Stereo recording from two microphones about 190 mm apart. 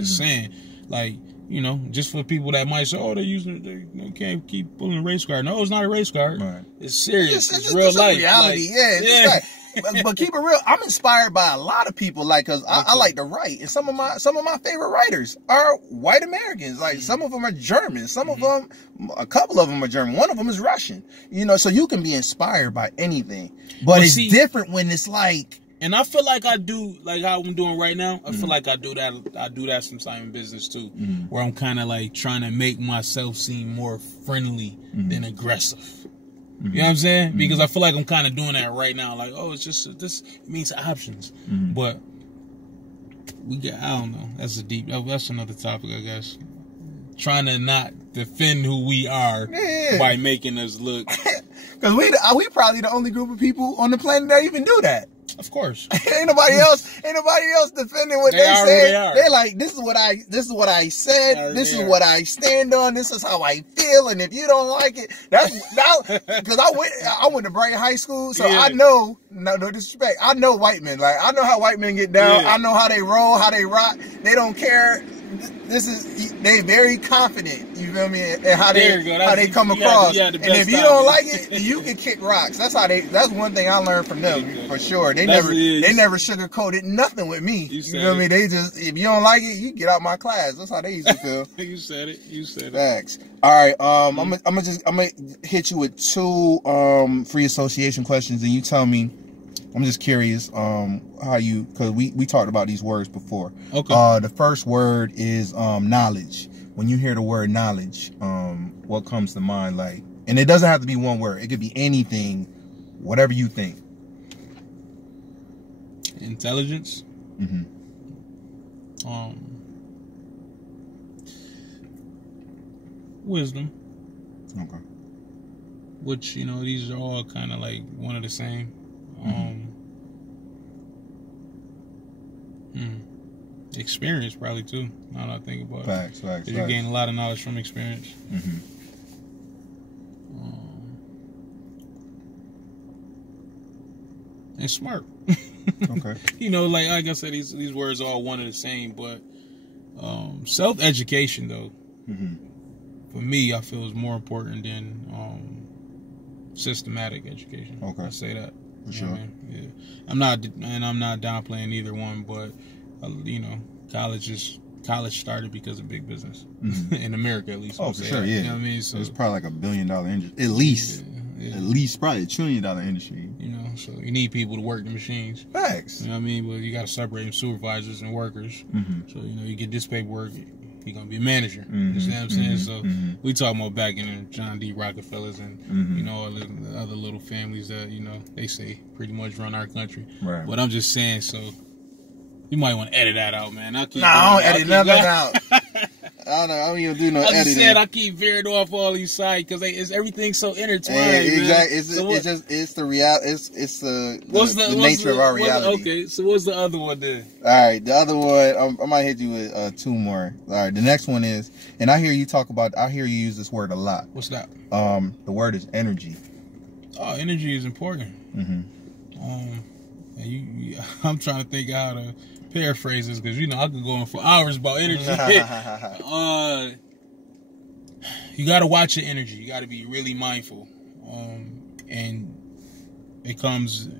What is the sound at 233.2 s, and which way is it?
A man's voice, 25° right (ahead or behind).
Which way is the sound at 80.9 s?
20° left (ahead or behind).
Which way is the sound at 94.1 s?
20° left (ahead or behind).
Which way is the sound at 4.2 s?
25° right (ahead or behind).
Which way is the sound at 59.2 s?
20° left (ahead or behind).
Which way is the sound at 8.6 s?
20° left (ahead or behind).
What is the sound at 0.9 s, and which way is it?
Speech, 25° right (ahead or behind).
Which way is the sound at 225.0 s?
15° left (ahead or behind).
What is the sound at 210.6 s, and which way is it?
A man's voice, 20° left (ahead or behind).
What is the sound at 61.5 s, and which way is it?
Speech, 20° left (ahead or behind).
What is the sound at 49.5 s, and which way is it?
Speech, 15° left (ahead or behind).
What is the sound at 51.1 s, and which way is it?
Speech, 15° left (ahead or behind).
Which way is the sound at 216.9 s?
25° right (ahead or behind).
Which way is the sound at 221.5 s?
25° right (ahead or behind).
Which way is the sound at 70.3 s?
20° left (ahead or behind).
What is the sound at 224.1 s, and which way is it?
Speech, 25° right (ahead or behind).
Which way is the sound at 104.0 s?
20° left (ahead or behind).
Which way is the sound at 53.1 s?
25° left (ahead or behind).